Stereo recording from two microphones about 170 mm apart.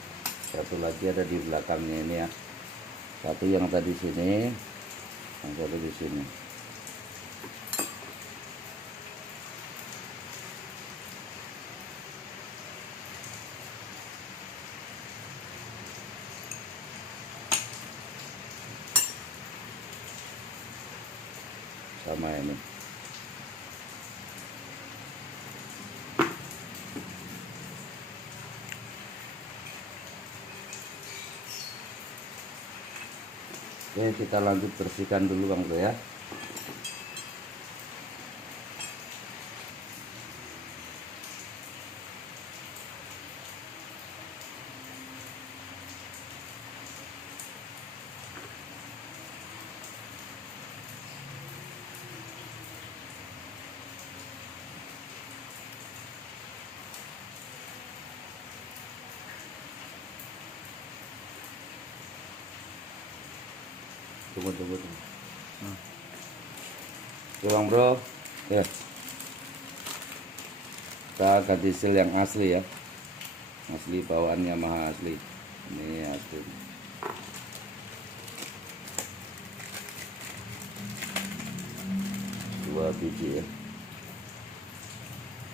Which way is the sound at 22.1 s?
50° right (ahead or behind).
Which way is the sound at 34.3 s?
35° right (ahead or behind).